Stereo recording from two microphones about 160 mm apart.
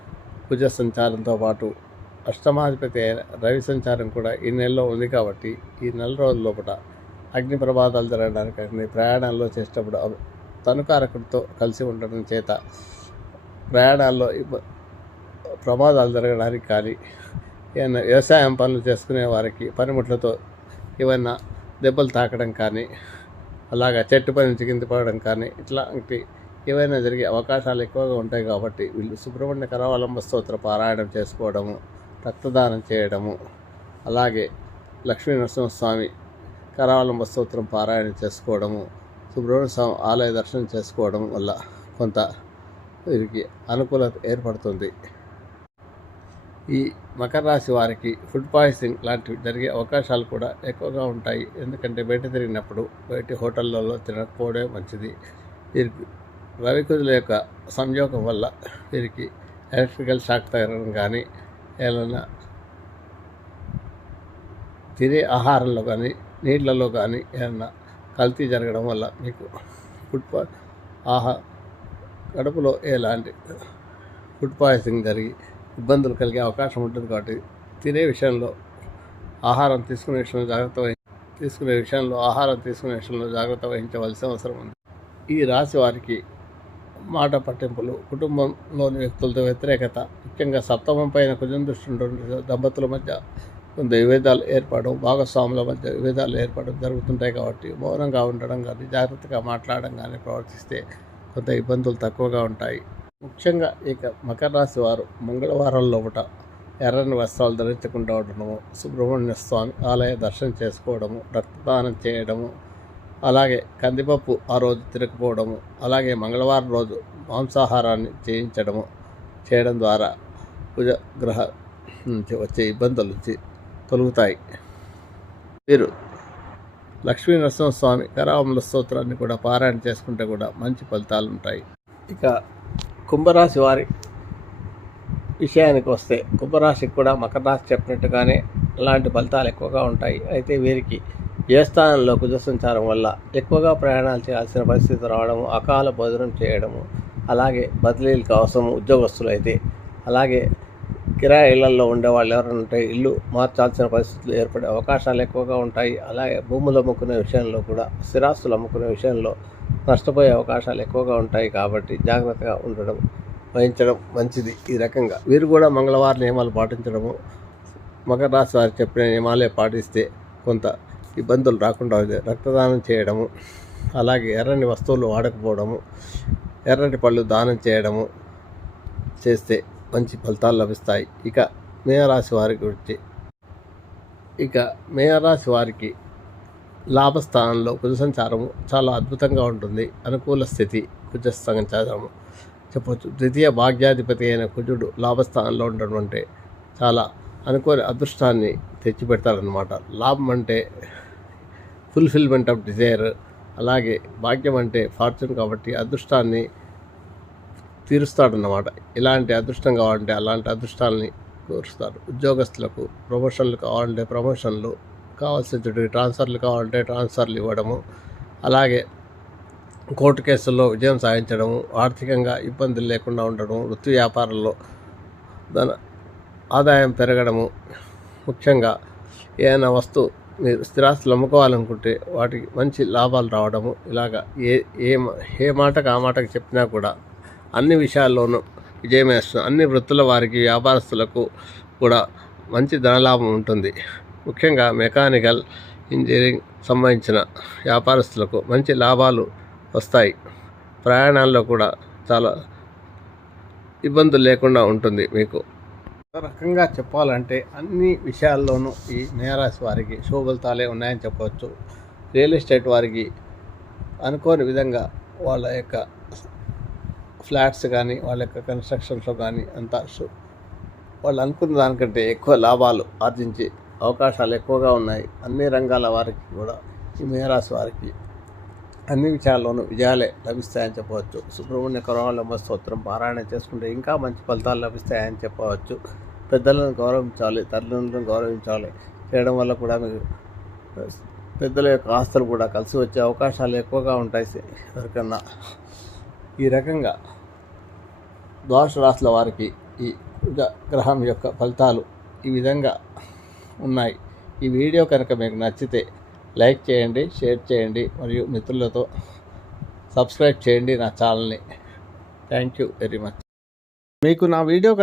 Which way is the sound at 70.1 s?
10° left (ahead or behind).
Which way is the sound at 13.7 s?
15° left (ahead or behind).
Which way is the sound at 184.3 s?
20° left (ahead or behind).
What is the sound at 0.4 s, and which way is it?
Speech, 10° left (ahead or behind).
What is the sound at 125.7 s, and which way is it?
Speech, 10° left (ahead or behind).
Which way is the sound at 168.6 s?
10° left (ahead or behind).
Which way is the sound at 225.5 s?
10° left (ahead or behind).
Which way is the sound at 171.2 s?
5° left (ahead or behind).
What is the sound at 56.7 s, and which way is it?
Speech, 10° left (ahead or behind).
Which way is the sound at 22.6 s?
5° left (ahead or behind).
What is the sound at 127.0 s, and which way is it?
Speech, 10° left (ahead or behind).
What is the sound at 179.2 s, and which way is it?
Speech, 10° left (ahead or behind).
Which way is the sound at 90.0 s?
10° left (ahead or behind).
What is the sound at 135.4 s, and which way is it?
Speech, 10° left (ahead or behind).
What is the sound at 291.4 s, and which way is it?
Speech, 10° left (ahead or behind).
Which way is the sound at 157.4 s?
10° left (ahead or behind).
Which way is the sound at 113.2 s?
10° left (ahead or behind).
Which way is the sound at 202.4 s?
10° left (ahead or behind).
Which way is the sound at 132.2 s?
20° left (ahead or behind).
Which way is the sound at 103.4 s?
15° left (ahead or behind).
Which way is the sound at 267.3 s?
5° left (ahead or behind).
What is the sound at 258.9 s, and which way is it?
Speech, 10° left (ahead or behind).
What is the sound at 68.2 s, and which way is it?
Speech, 10° left (ahead or behind).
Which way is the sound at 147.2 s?
10° left (ahead or behind).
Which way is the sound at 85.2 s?
10° left (ahead or behind).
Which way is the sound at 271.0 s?
5° left (ahead or behind).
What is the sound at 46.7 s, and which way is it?
Speech, 15° left (ahead or behind).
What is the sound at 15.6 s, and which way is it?
Speech, 15° left (ahead or behind).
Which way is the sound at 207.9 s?
5° left (ahead or behind).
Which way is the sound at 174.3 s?
5° left (ahead or behind).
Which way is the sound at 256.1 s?
15° left (ahead or behind).